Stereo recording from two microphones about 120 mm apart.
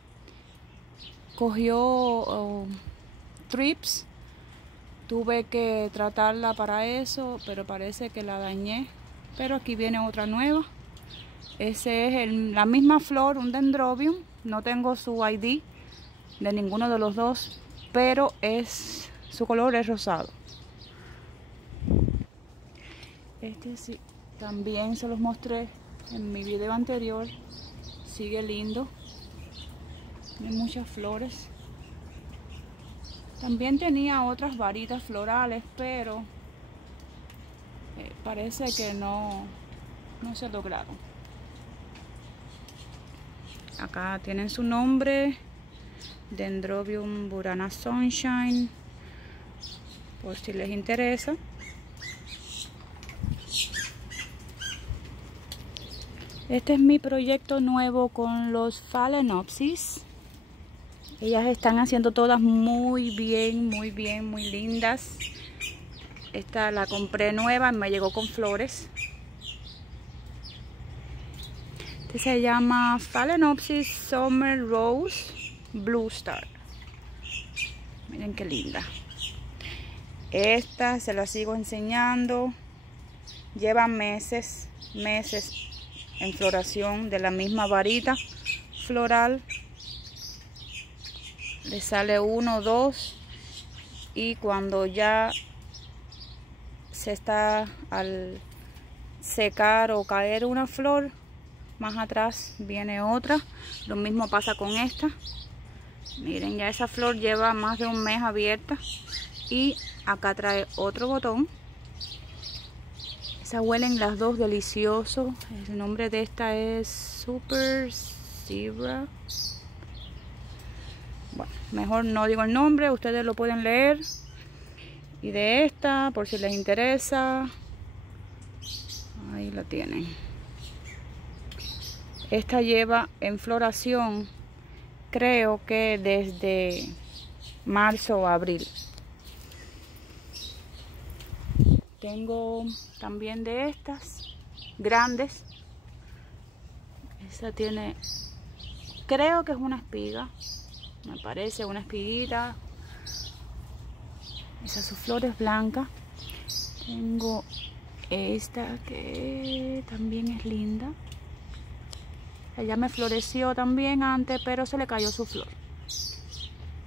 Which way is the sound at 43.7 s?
Centre (ahead or behind).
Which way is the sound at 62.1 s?
55° left (ahead or behind).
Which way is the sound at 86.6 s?
30° left (ahead or behind).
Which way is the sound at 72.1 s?
15° left (ahead or behind).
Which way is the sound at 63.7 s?
5° left (ahead or behind).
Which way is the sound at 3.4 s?
40° right (ahead or behind).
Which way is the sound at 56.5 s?
40° left (ahead or behind).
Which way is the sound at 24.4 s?
35° right (ahead or behind).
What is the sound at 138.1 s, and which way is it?
A woman's voice, 25° left (ahead or behind).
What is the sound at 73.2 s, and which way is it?
Speech, 5° right (ahead or behind).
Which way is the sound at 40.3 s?
45° right (ahead or behind).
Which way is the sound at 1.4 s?
45° right (ahead or behind).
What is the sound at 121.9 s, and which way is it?
Speech, 5° right (ahead or behind).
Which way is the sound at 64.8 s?
5° left (ahead or behind).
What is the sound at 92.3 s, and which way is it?
A woman's voice, 20° left (ahead or behind).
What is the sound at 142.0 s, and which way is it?
Speech, 50° left (ahead or behind).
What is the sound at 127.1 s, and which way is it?
Speech, 10° right (ahead or behind).